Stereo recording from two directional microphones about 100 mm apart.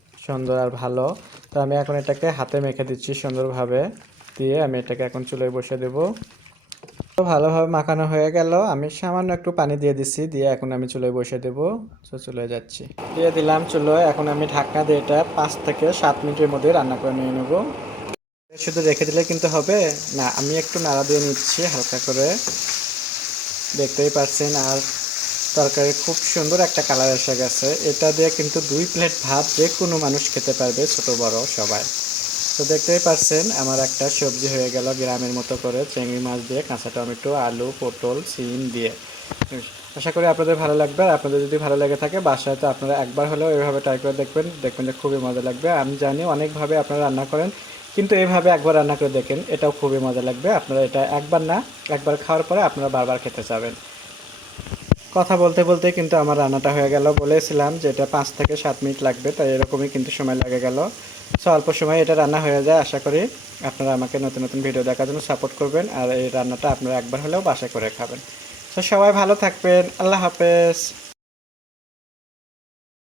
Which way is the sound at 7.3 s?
30° right (ahead or behind).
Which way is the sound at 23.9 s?
30° right (ahead or behind).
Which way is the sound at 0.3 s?
30° right (ahead or behind).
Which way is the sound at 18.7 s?
30° right (ahead or behind).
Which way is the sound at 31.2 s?
20° right (ahead or behind).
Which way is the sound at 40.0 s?
35° right (ahead or behind).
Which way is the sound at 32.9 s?
25° right (ahead or behind).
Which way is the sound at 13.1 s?
40° right (ahead or behind).